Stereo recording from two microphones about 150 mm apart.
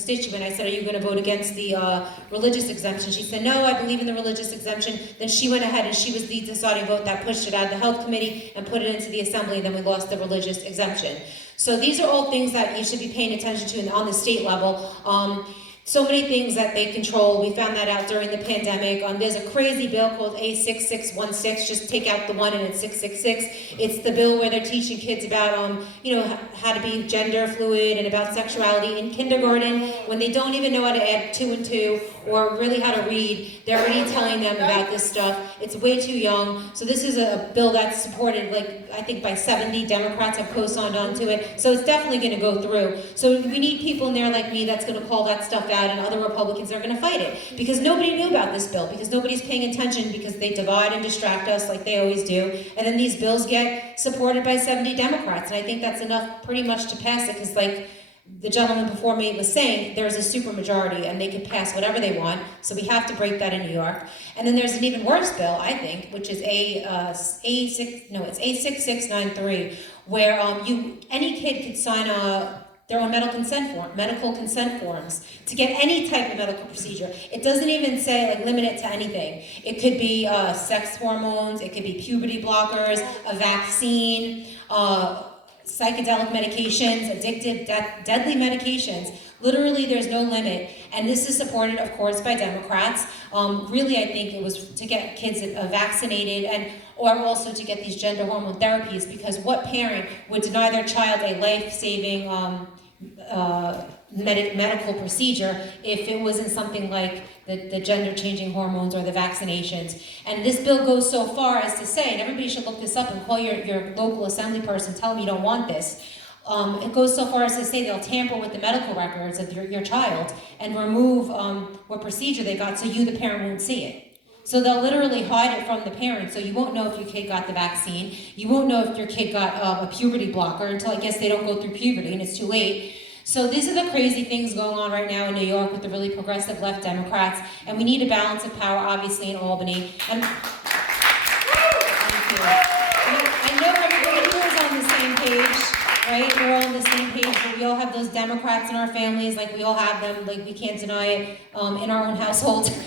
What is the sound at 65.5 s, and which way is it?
A woman's voice, 55° left (ahead or behind).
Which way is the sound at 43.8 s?
50° left (ahead or behind).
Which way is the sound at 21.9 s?
55° left (ahead or behind).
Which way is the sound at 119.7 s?
45° left (ahead or behind).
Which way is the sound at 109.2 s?
40° left (ahead or behind).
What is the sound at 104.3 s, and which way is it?
A woman's voice, 40° left (ahead or behind).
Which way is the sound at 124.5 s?
40° left (ahead or behind).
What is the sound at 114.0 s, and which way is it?
A woman's voice, 40° left (ahead or behind).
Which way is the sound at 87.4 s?
50° left (ahead or behind).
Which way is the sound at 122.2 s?
40° left (ahead or behind).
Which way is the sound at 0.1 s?
50° left (ahead or behind).